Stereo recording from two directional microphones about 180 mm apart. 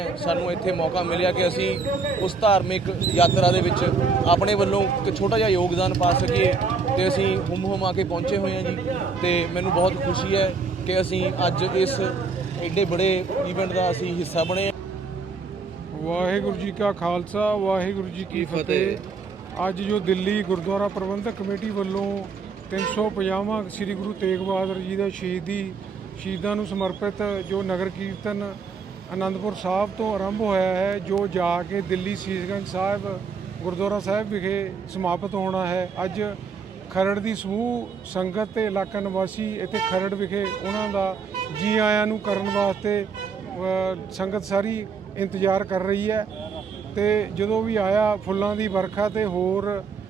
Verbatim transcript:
ਸਾਨੂੰ ਇੱਥੇ ਮੌਕਾ ਮਿਲਿਆ ਕਿ ਅਸੀਂ ਉਸ ਧਾਰਮਿਕ ਯਾਤਰਾ ਦੇ ਵਿੱਚ ਆਪਣੇ ਵੱਲੋਂ ਇੱਕ ਛੋਟਾ ਜਿਹਾ ਯੋਗਦਾਨ ਪਾ ਸਕੀਏ ਤੇ ਅਸੀਂ ਹੁੰਮ ਹੁਮਾ ਕੇ ਪਹੁੰਚੇ ਹੋਏ ਹਾਂ ਜੀ। ਤੇ ਮੈਨੂੰ ਬਹੁਤ ਖੁਸ਼ੀ ਹੈ ਕਿ ਅਸੀਂ ਅੱਜ ਇਸ ਐਡੇ ਬੜੇ ਈਵੈਂਟ ਦਾ ਅਸੀਂ ਹਿੱਸਾ ਬਣੇ। ਵਾਹਿਗੁਰੂ ਜੀ ਕਾ ਖਾਲਸਾ ਵਾਹਿਗੁਰੂ ਜੀ ਕੀ ਫਤਿਹ। ਅੱਜ ਜੋ ਦਿੱਲੀ ਗੁਰਦੁਆਰਾ ਪ੍ਰਬੰਧਕ ਕਮੇਟੀ ਵੱਲੋਂ ਤਿੰਨ ਸੌ ਪੰਜਾਹਵਾਂ ਸ੍ਰੀ ਗੁਰੂ ਤੇਗ ਬਹਾਦਰ ਜੀ ਦਾ ਸ਼ਹੀਦੀ ਸ਼ਹੀਦਾਂ ਨੂੰ ਸਮਰਪਿਤ ਜੋ ਨਗਰ ਕੀਰਤਨ ਆਨੰਦਪੁਰ ਸਾਹਿਬ ਤੋਂ ਆਰੰਭ ਹੋਇਆ ਹੈ, ਜੋ ਜਾ ਕੇ ਦਿੱਲੀ ਸੀਸਗੰਜ ਸਾਹਿਬ ਗੁਰਦੁਆਰਾ ਸਾਹਿਬ ਵਿਖੇ ਸਮਾਪਤ ਹੋਣਾ ਹੈ। ਅੱਜ ਖਰੜ ਦੀ ਸਮੂਹ ਸੰਗਤ ਤੇ ਇਲਾਕਾ ਨਿਵਾਸੀ ਇੱਥੇ ਖਰੜ ਵਿਖੇ ਉਹਨਾਂ ਦਾ ਜੀ ਆਇਆਂ ਨੂੰ ਕਰਨ ਵਾਸਤੇ ਸੰਗਤ ਸਾਰੀ ਇੰਤਜ਼ਾਰ ਕਰ ਰਹੀ ਹੈ। ਤੇ ਜਦੋਂ ਵੀ ਆਇਆ ਫੁੱਲਾਂ ਦੀ ਵਰਖਾ ਤੇ ਹੋਰ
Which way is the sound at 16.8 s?
Centre (ahead or behind).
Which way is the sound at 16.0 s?
5° left (ahead or behind).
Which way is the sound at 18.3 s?
45° right (ahead or behind).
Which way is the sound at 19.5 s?
10° left (ahead or behind).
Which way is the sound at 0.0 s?
30° left (ahead or behind).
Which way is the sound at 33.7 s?
5° right (ahead or behind).